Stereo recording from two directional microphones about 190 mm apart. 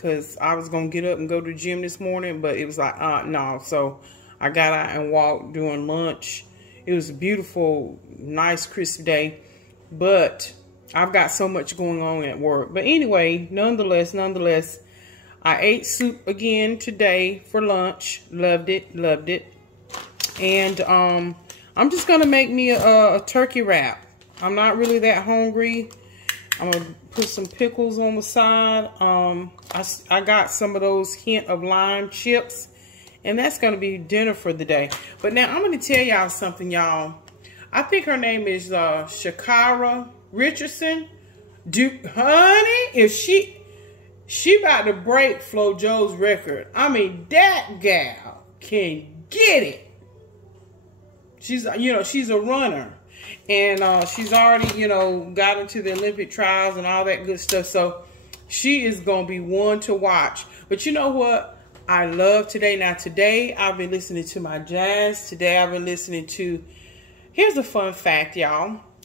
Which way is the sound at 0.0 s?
50° left (ahead or behind).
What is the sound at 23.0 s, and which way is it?
Speech, 55° left (ahead or behind).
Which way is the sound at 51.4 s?
45° left (ahead or behind).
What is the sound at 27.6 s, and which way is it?
Speech, 55° left (ahead or behind).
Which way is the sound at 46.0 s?
45° left (ahead or behind).